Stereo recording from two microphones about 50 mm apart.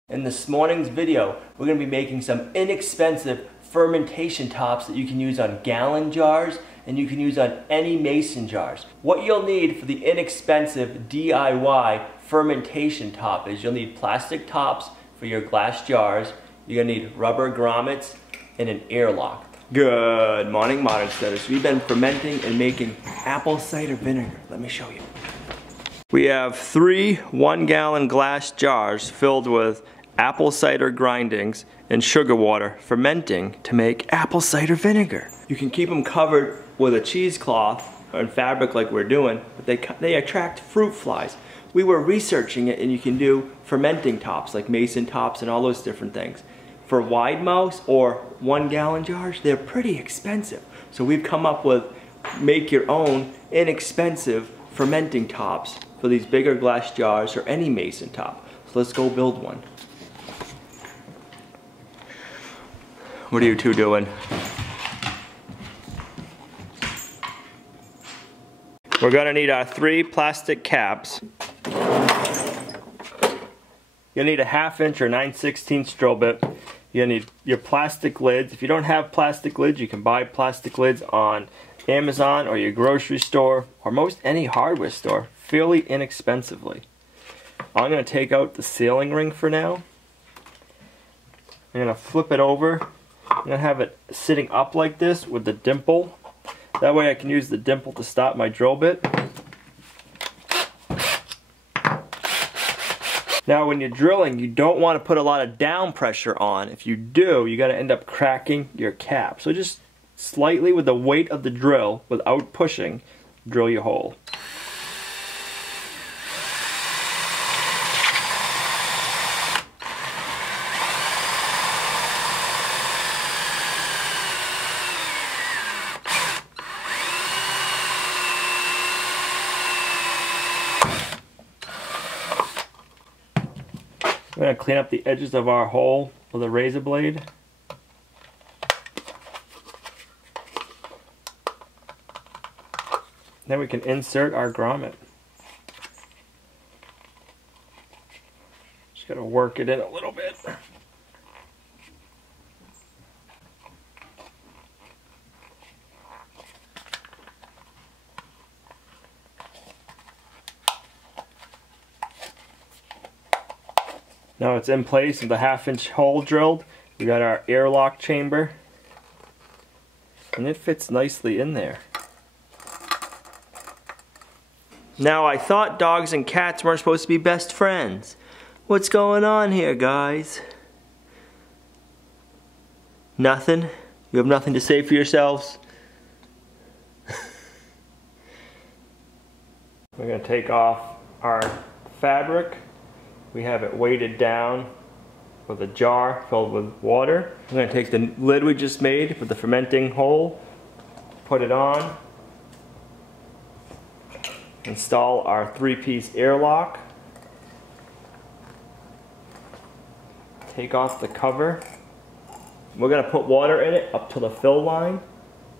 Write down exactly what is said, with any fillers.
In this morning's video, we're going to be making some inexpensive fermentation tops that you can use on gallon jars and you can use on any mason jars. What you'll need for the inexpensive D I Y fermentation top is you'll need plastic tops for your glass jars, you're going to need rubber grommets, and an airlock. Good morning, Modern Studies. We've been fermenting and making apple cider vinegar. Let me show you. We have three one gallon glass jars filled with apple cider grindings and sugar water fermenting to make apple cider vinegar. You can keep them covered with a cheesecloth or fabric like we're doing, but they, they attract fruit flies. We were researching it, and you can do fermenting tops like mason tops and all those different things. For wide mouths or one gallon jars, they're pretty expensive. So we've come up with make your own inexpensive fermenting tops for these bigger glass jars or any mason top. So let's go build one. What are you two doing? We're gonna need our three plastic caps. You'll need a half inch or nine sixteenths drill bit. You'll need your plastic lids. If you don't have plastic lids, you can buy plastic lids on Amazon or your grocery store or most any hardware store fairly inexpensively. I'm going to take out the sealing ring for now. I'm going to flip it over. I'm going to have it sitting up like this with the dimple. That way I can use the dimple to stop my drill bit. Now when you're drilling, you don't want to put a lot of down pressure on. If you do, you're going to end up cracking your cap. So just slightly with the weight of the drill, without pushing, drill your hole. We're going to clean up the edges of our hole with a razor blade. Then we can insert our grommet. Just got to work it in a little bit. Now it's in place with the half inch hole drilled. We got our airlock chamber, and it fits nicely in there. Now I thought dogs and cats weren't supposed to be best friends. What's going on here, guys? Nothing? You have nothing to say for yourselves? We're going to take off our fabric. We have it weighted down with a jar filled with water. I'm going to take the lid we just made with the fermenting hole, put it on, install our three-piece airlock, take off the cover. We're going to put water in it up to the fill line.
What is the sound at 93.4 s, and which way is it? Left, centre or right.
Speech, right.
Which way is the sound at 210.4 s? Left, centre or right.
Left.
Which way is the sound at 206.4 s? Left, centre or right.
Left.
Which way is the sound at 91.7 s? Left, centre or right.
Right.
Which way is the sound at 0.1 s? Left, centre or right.
Centre.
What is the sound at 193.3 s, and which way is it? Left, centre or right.
Speech, left.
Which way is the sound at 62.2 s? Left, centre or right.
Centre.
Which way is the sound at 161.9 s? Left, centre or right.
Centre.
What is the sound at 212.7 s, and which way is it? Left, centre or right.
Speech, left.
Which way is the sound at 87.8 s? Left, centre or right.
Right.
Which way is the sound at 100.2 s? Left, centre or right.
Right.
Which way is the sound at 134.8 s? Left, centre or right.
Centre.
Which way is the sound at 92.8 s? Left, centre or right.
Centre.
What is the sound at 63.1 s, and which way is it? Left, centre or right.
Speech, centre.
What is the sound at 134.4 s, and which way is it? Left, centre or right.
Speech, right.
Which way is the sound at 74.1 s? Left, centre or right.
Right.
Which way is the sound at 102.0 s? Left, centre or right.
Right.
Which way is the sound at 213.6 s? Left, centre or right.
Left.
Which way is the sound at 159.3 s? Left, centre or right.
Centre.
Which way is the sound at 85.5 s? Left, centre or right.
Right.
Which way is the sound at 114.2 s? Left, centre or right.
Centre.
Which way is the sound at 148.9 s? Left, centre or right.
Right.